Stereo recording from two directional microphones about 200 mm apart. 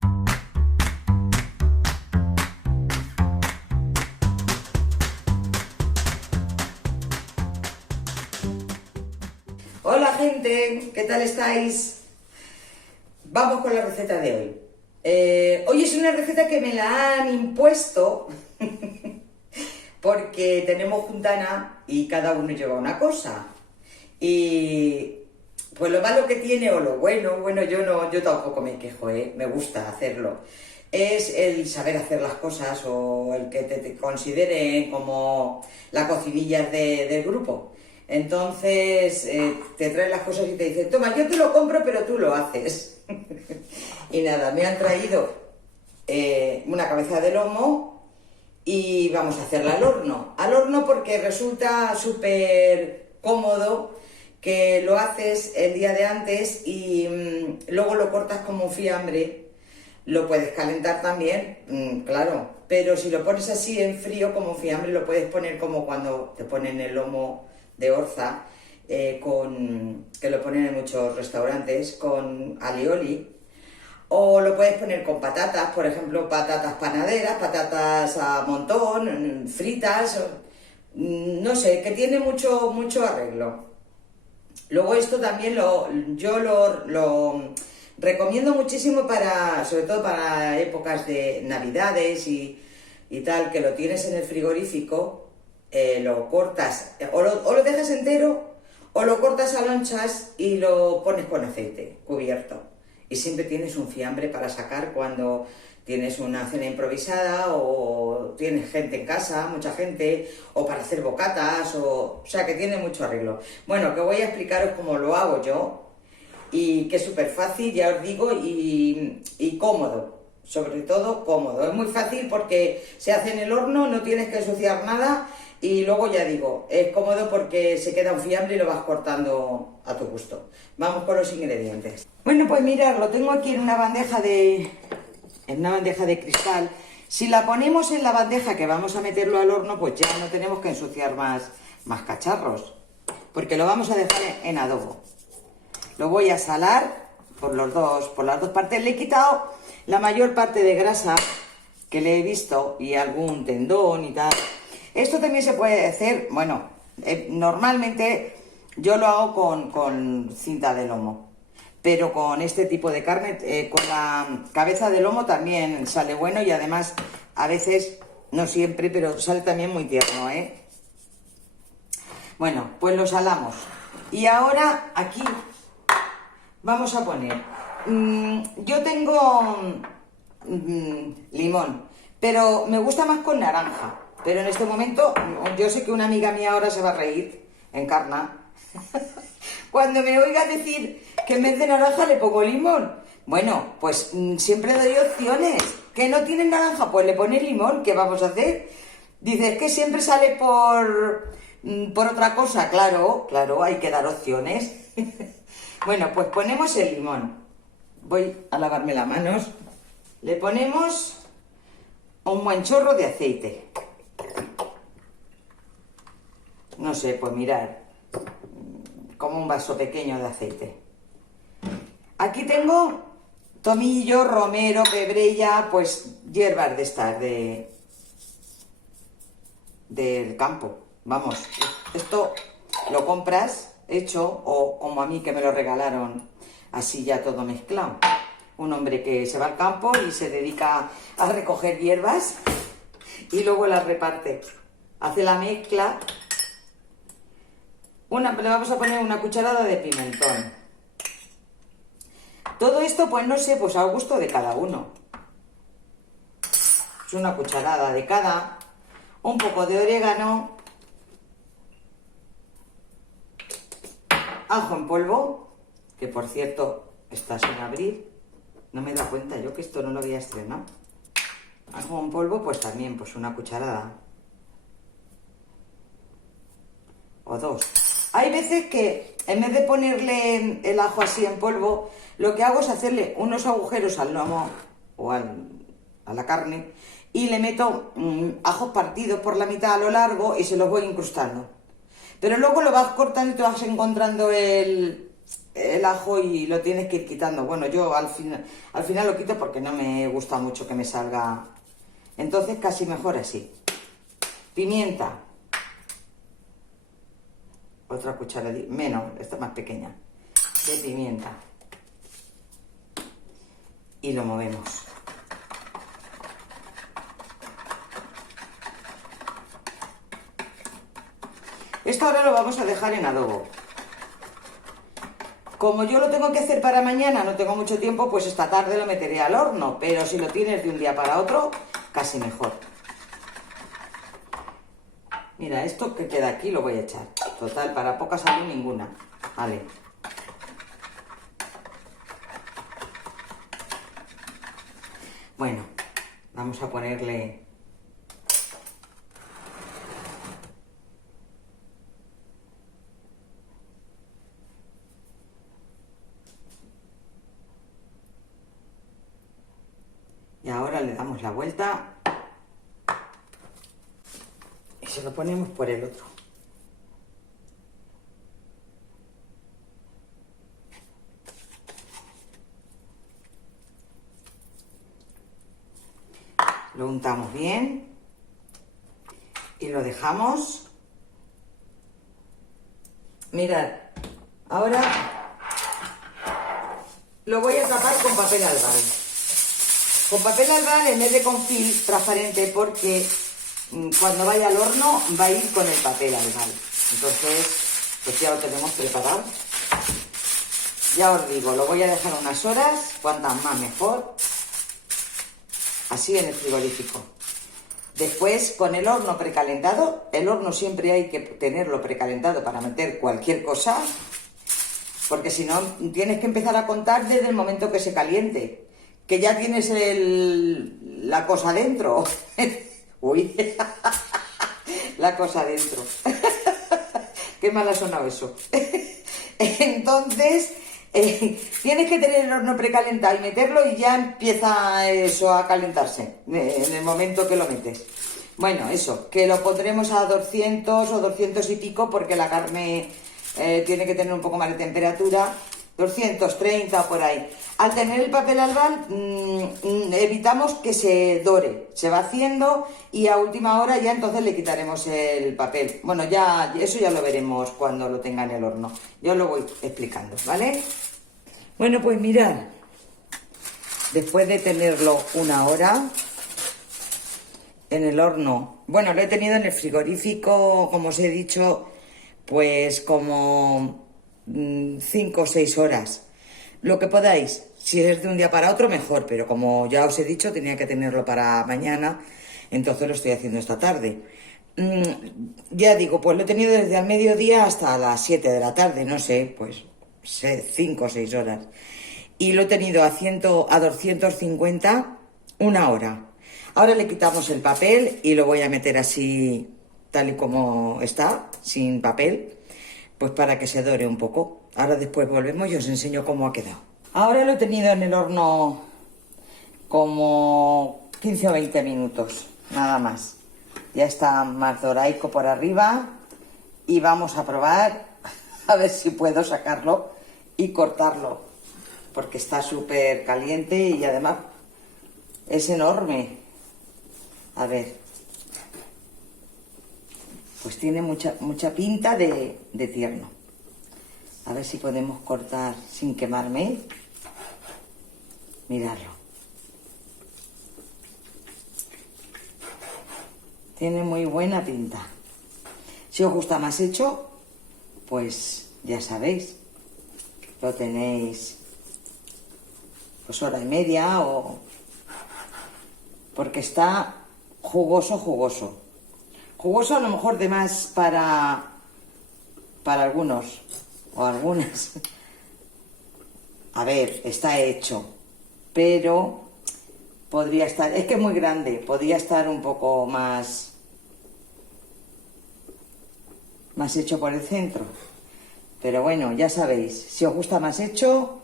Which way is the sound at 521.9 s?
35° right (ahead or behind).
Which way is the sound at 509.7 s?
25° right (ahead or behind).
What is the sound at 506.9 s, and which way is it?
Speech, 30° right (ahead or behind).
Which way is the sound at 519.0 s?
20° right (ahead or behind).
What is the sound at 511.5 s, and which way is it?
Speech, 25° right (ahead or behind).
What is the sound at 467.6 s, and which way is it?
Speech, 50° right (ahead or behind).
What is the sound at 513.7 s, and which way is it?
Speech, 20° right (ahead or behind).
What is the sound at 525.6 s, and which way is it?
Speech, 35° right (ahead or behind).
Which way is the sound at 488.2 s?
55° right (ahead or behind).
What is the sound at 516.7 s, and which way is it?
Speech, 15° right (ahead or behind).